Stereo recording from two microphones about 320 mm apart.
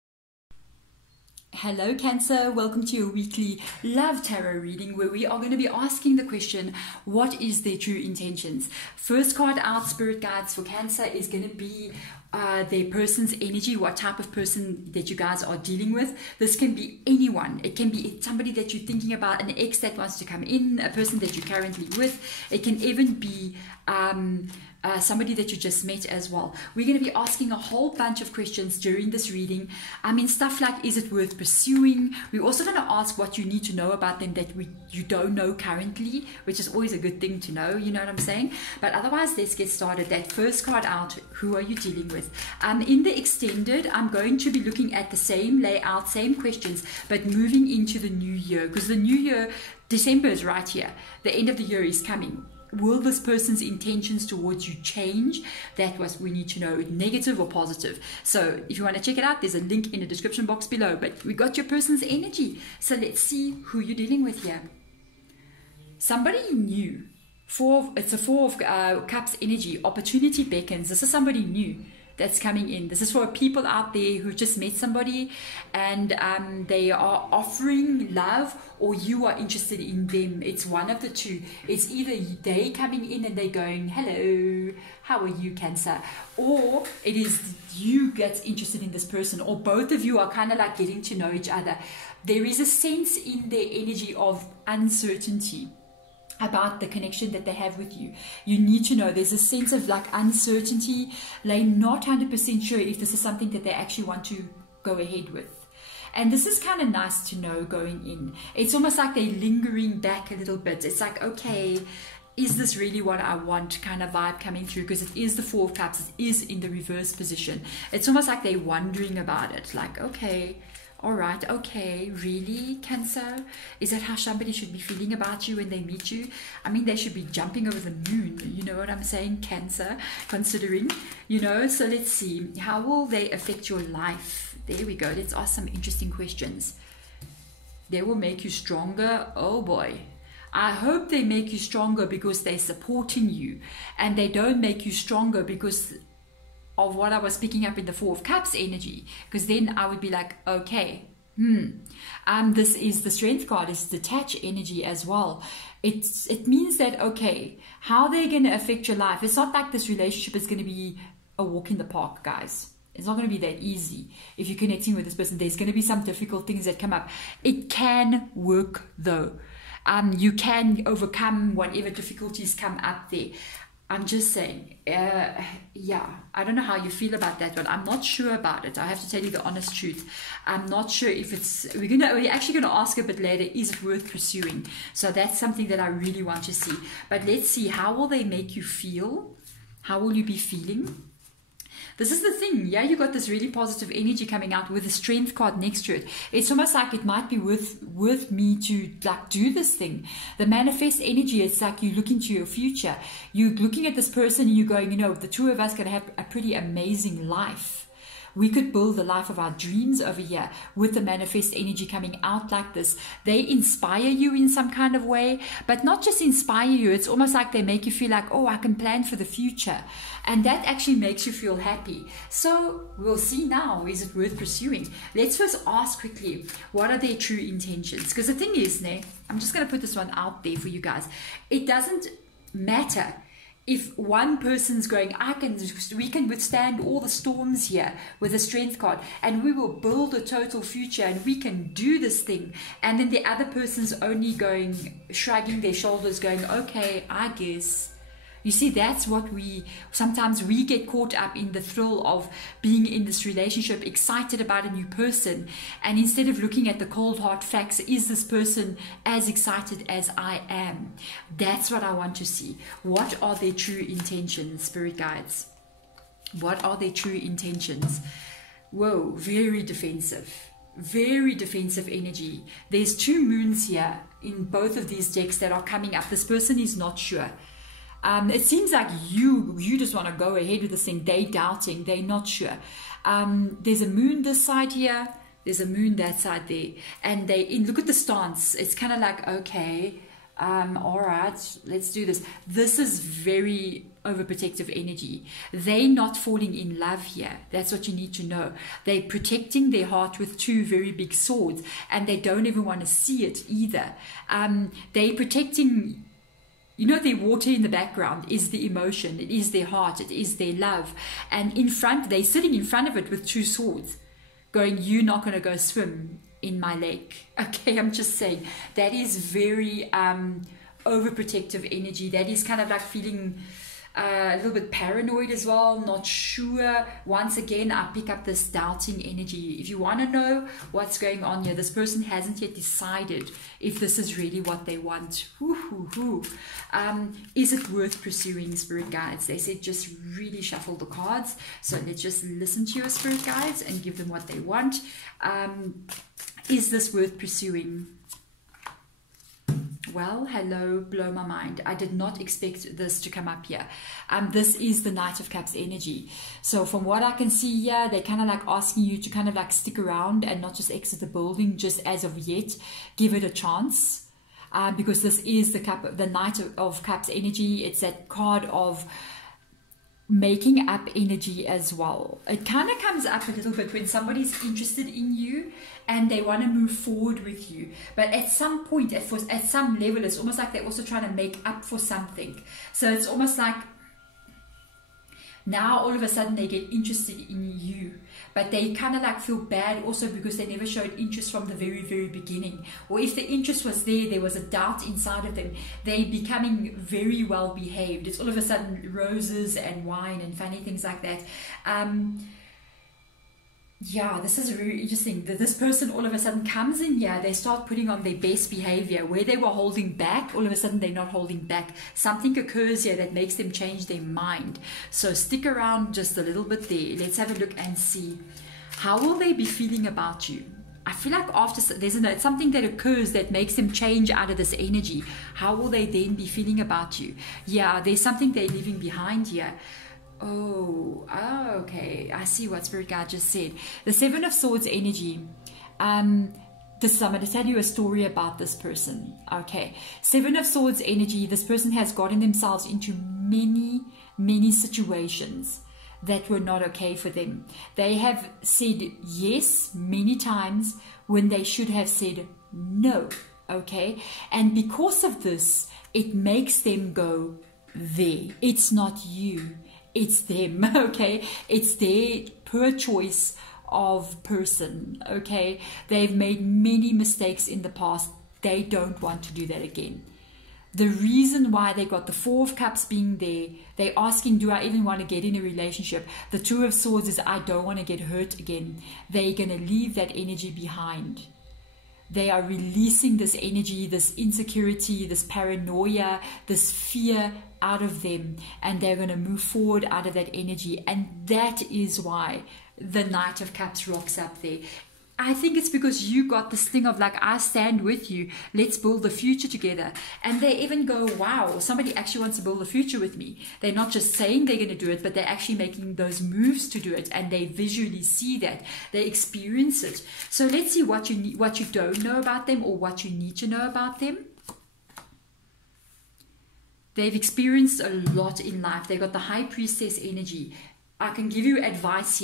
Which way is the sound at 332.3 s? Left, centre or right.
Left.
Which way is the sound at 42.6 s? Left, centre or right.
Left.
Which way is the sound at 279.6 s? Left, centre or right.
Left.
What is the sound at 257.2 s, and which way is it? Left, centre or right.
A woman's voice, left.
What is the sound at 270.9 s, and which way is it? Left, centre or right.
Speech, left.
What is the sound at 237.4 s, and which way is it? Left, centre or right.
A woman's voice, left.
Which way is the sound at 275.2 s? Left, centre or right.
Left.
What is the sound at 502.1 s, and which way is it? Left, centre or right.
Speech, left.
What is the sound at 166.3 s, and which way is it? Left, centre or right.
A woman's voice, centre.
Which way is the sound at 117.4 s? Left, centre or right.
Left.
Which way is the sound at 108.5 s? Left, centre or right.
Left.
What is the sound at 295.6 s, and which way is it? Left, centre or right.
A woman's voice, left.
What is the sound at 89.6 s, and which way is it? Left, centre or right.
Speech, left.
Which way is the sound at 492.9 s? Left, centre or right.
Left.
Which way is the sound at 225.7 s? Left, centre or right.
Left.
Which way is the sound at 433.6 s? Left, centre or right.
Left.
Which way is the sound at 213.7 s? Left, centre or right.
Left.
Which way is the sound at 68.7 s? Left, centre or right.
Left.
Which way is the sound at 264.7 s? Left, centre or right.
Left.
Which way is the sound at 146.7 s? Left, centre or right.
Left.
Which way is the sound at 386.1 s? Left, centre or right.
Left.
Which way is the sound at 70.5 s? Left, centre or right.
Left.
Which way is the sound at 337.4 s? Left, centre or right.
Left.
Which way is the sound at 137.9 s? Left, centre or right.
Left.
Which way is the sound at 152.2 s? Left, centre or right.
Left.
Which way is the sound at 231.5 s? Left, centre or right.
Left.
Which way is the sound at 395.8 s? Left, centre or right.
Left.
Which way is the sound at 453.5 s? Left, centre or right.
Centre.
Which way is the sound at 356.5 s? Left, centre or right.
Centre.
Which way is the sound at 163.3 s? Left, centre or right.
Centre.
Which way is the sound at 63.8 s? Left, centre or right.
Left.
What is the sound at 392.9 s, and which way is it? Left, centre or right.
A woman's voice, left.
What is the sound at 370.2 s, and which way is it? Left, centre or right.
A woman's voice, centre.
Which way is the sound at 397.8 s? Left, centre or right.
Left.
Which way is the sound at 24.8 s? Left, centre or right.
Left.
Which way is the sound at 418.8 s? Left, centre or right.
Left.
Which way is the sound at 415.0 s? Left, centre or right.
Left.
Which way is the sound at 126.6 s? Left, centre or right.
Left.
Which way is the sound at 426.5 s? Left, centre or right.
Left.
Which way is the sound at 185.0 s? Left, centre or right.
Left.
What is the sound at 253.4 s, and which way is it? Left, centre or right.
A woman's voice, left.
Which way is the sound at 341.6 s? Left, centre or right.
Left.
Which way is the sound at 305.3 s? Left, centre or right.
Left.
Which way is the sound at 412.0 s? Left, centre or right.
Left.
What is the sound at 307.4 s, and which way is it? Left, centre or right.
A woman's voice, left.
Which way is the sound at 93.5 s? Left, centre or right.
Left.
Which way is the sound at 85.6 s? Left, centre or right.
Left.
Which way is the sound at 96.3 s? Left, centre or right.
Left.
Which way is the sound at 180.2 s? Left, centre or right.
Left.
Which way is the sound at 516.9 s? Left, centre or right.
Left.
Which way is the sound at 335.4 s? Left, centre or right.
Left.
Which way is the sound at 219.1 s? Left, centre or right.
Left.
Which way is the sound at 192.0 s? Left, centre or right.
Left.